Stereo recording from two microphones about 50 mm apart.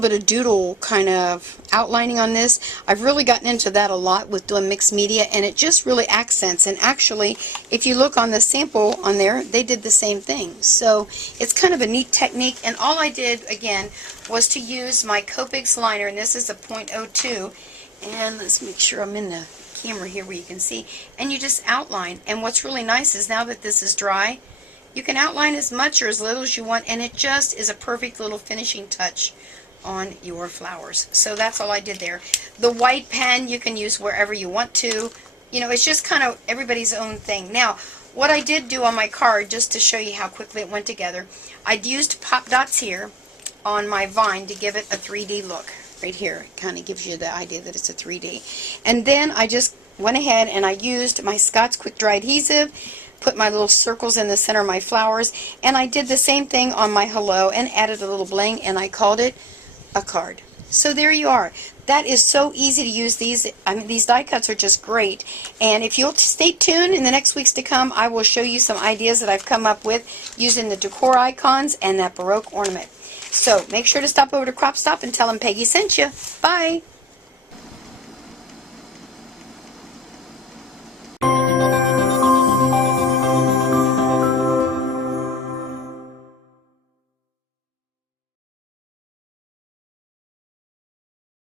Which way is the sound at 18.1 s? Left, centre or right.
Right.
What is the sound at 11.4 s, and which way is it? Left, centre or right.
Speech, right.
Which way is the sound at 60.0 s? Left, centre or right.
Right.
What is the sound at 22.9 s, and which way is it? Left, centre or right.
A woman's voice, right.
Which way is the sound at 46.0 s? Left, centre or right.
Right.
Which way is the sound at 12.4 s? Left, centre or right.
Right.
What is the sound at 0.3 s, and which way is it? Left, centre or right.
Speech, right.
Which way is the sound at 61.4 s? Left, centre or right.
Right.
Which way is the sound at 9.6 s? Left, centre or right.
Right.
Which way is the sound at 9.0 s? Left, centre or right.
Right.